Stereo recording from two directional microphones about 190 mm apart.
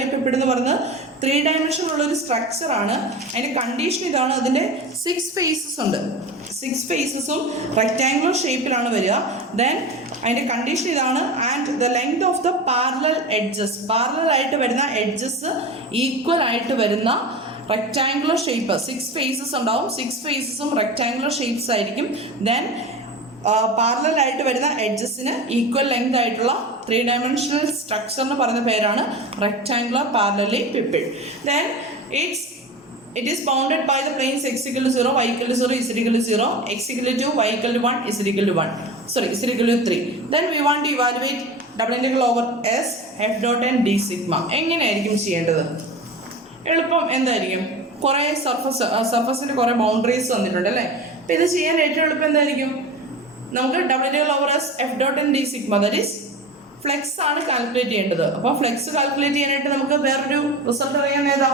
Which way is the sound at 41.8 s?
15° right (ahead or behind).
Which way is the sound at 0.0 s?
35° right (ahead or behind).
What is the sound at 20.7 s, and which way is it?
A woman's voice, 30° right (ahead or behind).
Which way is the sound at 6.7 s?
35° right (ahead or behind).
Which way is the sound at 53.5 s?
40° right (ahead or behind).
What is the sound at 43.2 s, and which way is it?
A woman's voice, 35° right (ahead or behind).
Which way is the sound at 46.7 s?
35° right (ahead or behind).